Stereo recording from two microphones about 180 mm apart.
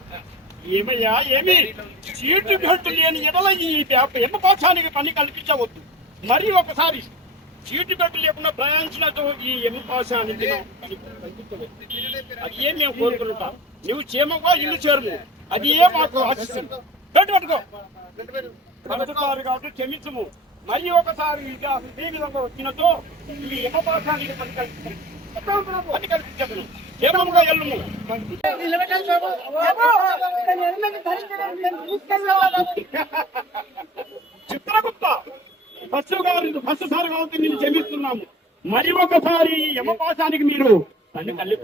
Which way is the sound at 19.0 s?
35° right (ahead or behind).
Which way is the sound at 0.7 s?
30° right (ahead or behind).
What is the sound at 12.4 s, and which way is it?
Speech, 30° right (ahead or behind).